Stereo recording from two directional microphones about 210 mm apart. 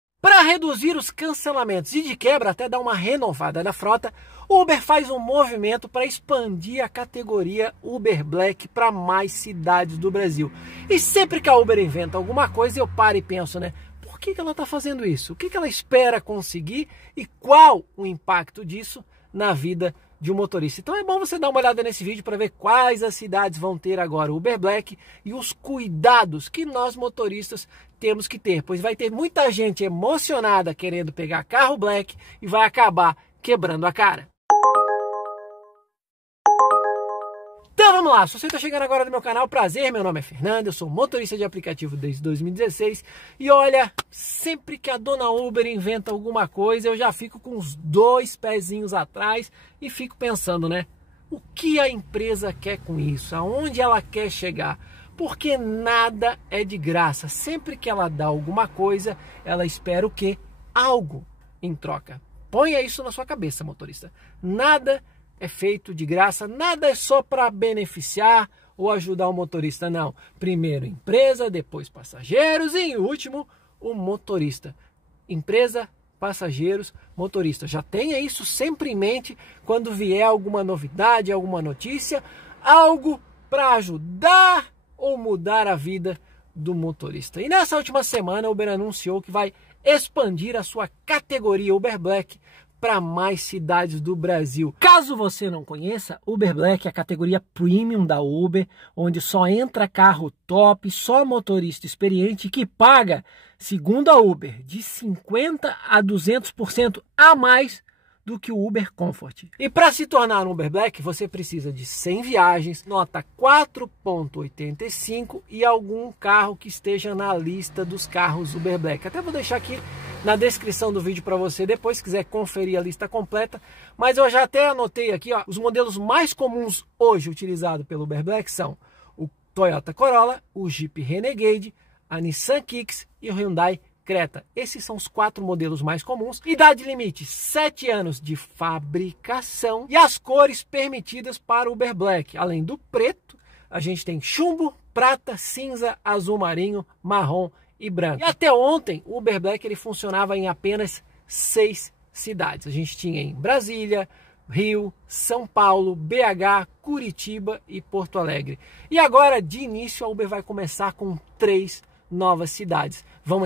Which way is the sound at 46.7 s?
10° right (ahead or behind).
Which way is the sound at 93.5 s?
5° right (ahead or behind).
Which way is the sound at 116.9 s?
10° right (ahead or behind).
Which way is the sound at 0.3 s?
10° right (ahead or behind).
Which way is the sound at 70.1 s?
10° right (ahead or behind).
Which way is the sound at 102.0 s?
20° left (ahead or behind).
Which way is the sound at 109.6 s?
10° right (ahead or behind).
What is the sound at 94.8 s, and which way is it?
Speech, 20° left (ahead or behind).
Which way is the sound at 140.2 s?
10° right (ahead or behind).